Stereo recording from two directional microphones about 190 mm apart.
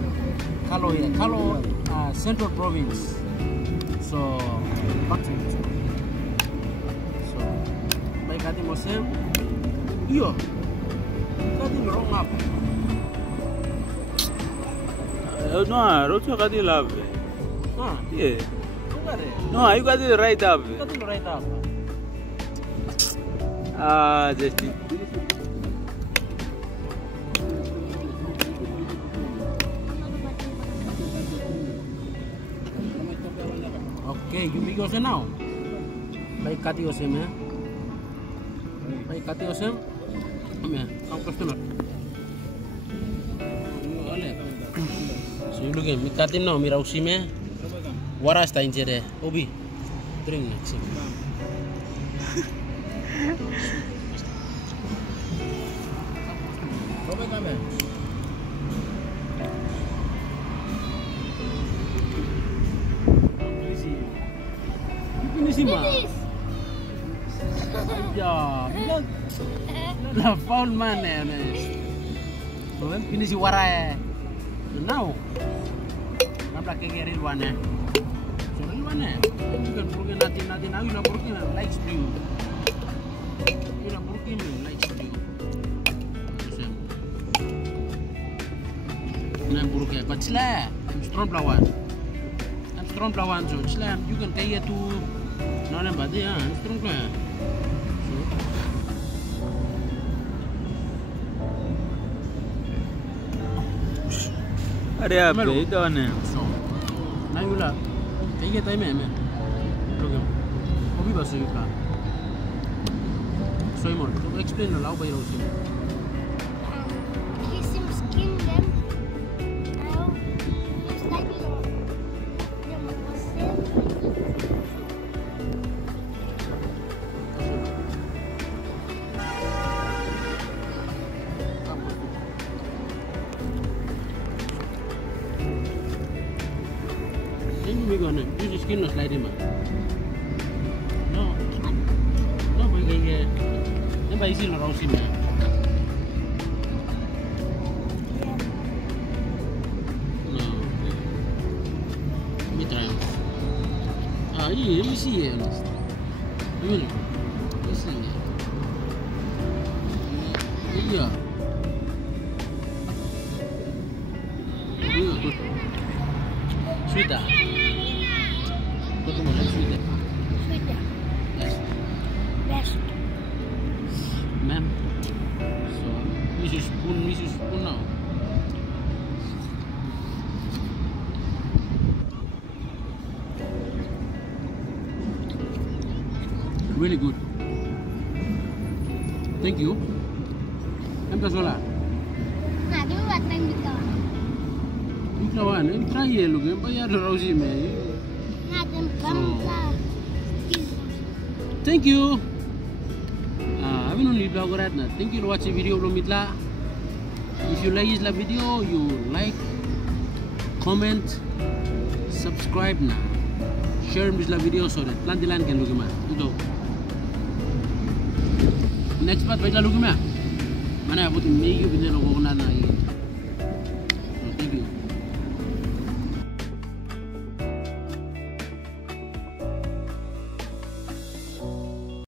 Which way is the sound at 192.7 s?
Centre (ahead or behind).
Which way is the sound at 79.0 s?
15° left (ahead or behind).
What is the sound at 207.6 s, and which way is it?
Speech, 15° left (ahead or behind).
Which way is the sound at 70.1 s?
15° left (ahead or behind).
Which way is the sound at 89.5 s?
15° left (ahead or behind).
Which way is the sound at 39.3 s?
10° left (ahead or behind).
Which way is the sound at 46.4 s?
30° left (ahead or behind).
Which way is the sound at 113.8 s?
15° left (ahead or behind).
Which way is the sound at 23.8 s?
5° right (ahead or behind).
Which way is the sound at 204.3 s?
15° left (ahead or behind).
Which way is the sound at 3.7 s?
20° left (ahead or behind).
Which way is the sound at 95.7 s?
10° left (ahead or behind).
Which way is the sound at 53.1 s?
15° right (ahead or behind).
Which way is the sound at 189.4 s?
20° left (ahead or behind).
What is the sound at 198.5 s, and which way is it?
Vehicle, centre (ahead or behind).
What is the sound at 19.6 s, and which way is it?
Speech, 10° right (ahead or behind).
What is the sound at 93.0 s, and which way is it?
Speech, 15° left (ahead or behind).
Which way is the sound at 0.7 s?
20° left (ahead or behind).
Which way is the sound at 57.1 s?
20° right (ahead or behind).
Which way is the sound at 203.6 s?
15° left (ahead or behind).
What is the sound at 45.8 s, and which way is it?
Speech, 30° left (ahead or behind).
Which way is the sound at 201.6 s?
15° left (ahead or behind).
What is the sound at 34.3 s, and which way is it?
Speech, 15° left (ahead or behind).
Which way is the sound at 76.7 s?
15° left (ahead or behind).